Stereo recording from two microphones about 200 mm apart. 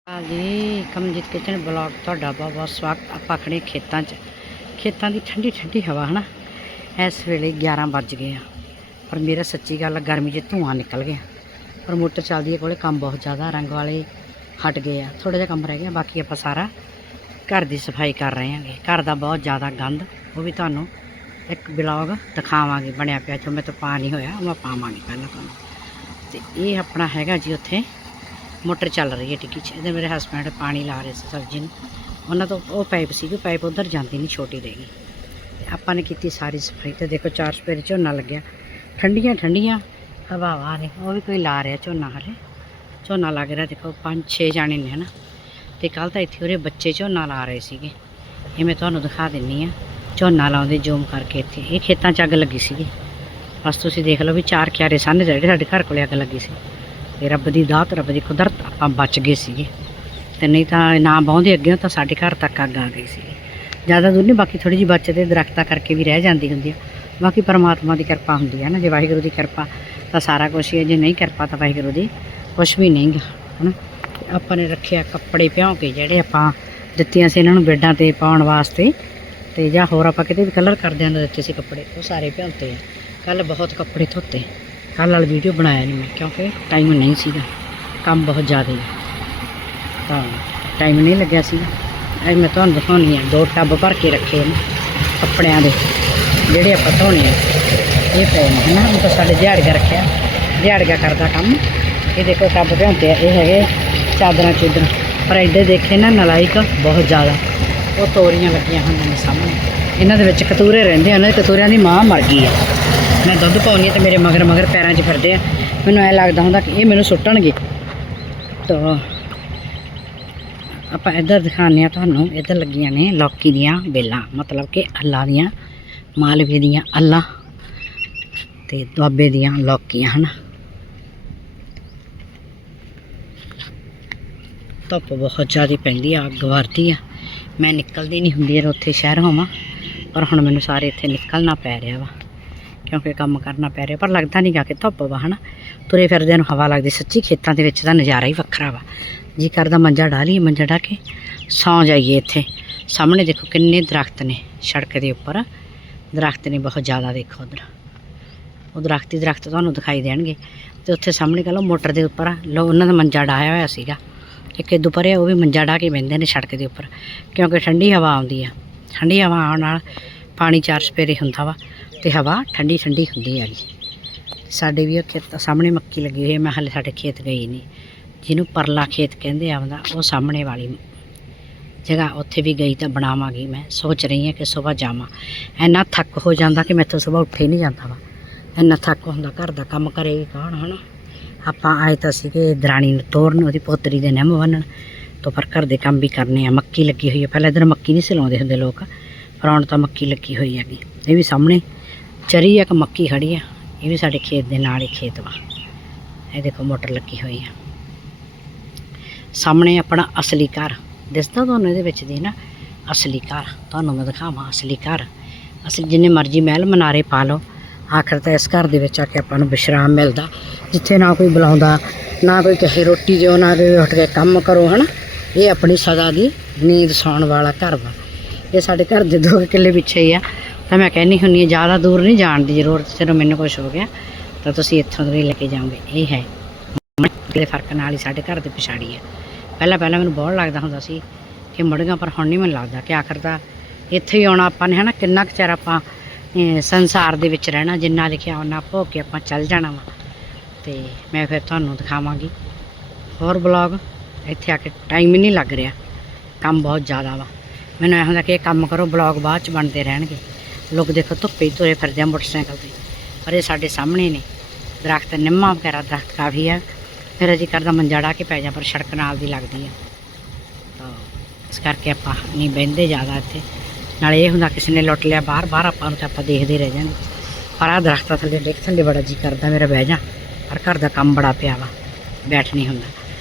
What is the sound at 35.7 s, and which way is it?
Speech, 10° left (ahead or behind).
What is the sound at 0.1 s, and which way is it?
Speech, centre (ahead or behind).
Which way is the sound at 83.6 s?
25° left (ahead or behind).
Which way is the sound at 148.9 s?
20° left (ahead or behind).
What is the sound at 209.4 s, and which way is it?
Speech, centre (ahead or behind).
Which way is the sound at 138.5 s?
10° left (ahead or behind).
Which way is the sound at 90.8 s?
15° left (ahead or behind).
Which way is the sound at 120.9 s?
20° left (ahead or behind).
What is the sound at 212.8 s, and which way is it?
Speech, 5° left (ahead or behind).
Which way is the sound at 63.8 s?
5° left (ahead or behind).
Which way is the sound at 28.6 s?
Centre (ahead or behind).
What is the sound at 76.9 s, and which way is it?
Speech, 10° left (ahead or behind).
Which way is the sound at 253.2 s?
Centre (ahead or behind).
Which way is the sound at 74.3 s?
30° left (ahead or behind).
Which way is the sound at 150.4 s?
Centre (ahead or behind).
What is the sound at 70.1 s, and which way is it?
Speech, centre (ahead or behind).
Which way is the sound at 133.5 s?
20° right (ahead or behind).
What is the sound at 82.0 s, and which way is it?
Speech, 35° left (ahead or behind).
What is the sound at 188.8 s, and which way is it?
Speech, 20° left (ahead or behind).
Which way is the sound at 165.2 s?
5° left (ahead or behind).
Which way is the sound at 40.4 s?
10° left (ahead or behind).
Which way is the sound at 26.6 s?
10° left (ahead or behind).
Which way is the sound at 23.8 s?
10° left (ahead or behind).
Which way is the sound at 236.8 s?
Centre (ahead or behind).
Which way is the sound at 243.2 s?
20° right (ahead or behind).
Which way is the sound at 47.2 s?
5° right (ahead or behind).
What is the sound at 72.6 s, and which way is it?
Speech, 25° left (ahead or behind).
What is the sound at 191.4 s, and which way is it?
Speech, 15° left (ahead or behind).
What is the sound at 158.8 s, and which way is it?
Speech, centre (ahead or behind).